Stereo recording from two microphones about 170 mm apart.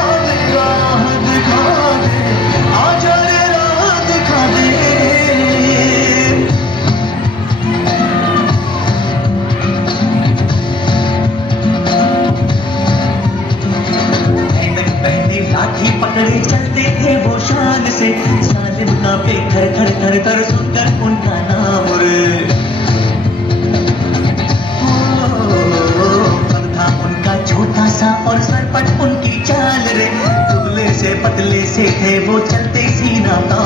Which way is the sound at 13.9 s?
30° left (ahead or behind).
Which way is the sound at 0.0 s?
25° left (ahead or behind).